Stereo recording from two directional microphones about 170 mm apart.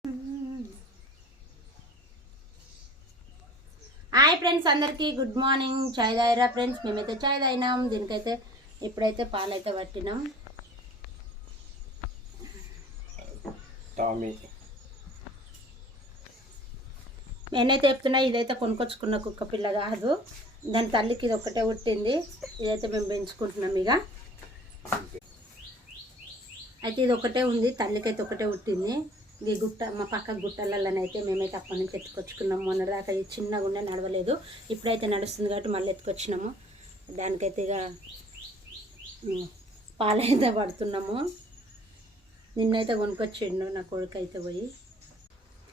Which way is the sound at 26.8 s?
25° right (ahead or behind).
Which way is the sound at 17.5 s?
30° right (ahead or behind).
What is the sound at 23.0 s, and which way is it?
Speech, 25° right (ahead or behind).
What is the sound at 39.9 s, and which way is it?
Speech, 35° right (ahead or behind).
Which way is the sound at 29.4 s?
25° right (ahead or behind).